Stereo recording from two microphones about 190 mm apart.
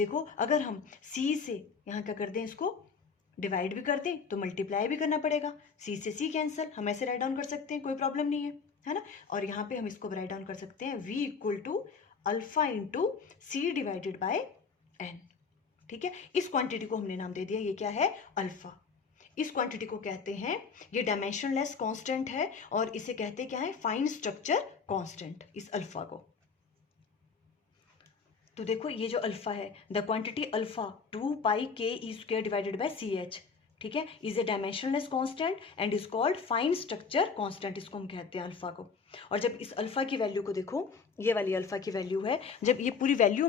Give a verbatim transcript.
देखो अगर हम सी से यहाँ क्या कर दें, इसको डिवाइड भी कर दें तो मल्टीप्लाई भी करना पड़ेगा। सी से सी कैंसिल, हम ऐसे राइट डाउन कर सकते हैं, कोई प्रॉब्लम नहीं है, है ना। और यहाँ पे हम इसको राइट डाउन कर सकते हैं v equal to alpha into C divided by N, ठीक है। इस क्वांटिटी को हमने नाम दे दिया, ये क्या है, अल्फा। इस क्वांटिटी को कहते हैं, ये डायमेंशनलेस कांस्टेंट है और इसे कहते क्या है, फाइन स्ट्रक्चर कांस्टेंट, इस अल्फा को। तो देखो ये जो अल्फा है, द क्वांटिटी अल्फा टू पाई के E square divided by C H, ठीक है, is a dimensionless constant and is called fine structure constant, इसको हम कहते हैं अल्फा को। और जब इस अल्फा की वैल्यू को देखो, ये वाली अल्फा की वैल्यू है, जब ये पूरी वैल्यू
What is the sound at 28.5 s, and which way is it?
Speech, 35° left (ahead or behind).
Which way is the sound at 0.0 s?
40° left (ahead or behind).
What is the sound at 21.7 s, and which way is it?
Speech, 40° left (ahead or behind).